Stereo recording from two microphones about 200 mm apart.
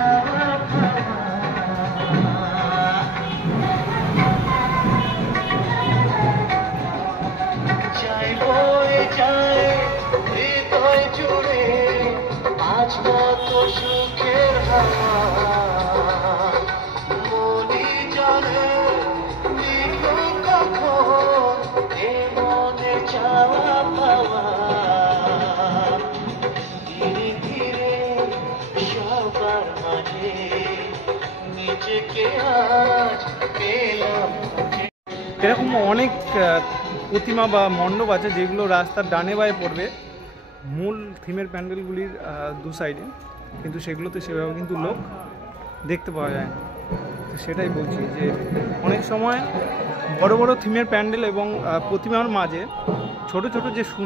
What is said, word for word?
এরকম অনেক প্রতিমা বা মণ্ডপ আছে যেগুলো রাস্তার ডানে বায়ে পড়বে মূল থিমের প্যান্ডেলগুলির দু সাইডে, কিন্তু সেগুলোতে সেভাবে কিন্তু লোক দেখতে পাওয়া যায় না। তো সেটাই বলছি যে অনেক সময় বড় বড় থিমের প্যান্ডেল এবং প্রতিমার মাঝে ছোট ছোট যে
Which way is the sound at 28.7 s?
35° right (ahead or behind).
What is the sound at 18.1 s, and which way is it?
Music, 25° right (ahead or behind).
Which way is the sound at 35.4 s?
5° right (ahead or behind).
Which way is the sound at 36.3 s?
5° right (ahead or behind).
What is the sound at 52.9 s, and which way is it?
Speech, 30° right (ahead or behind).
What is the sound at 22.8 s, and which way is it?
Music, 30° right (ahead or behind).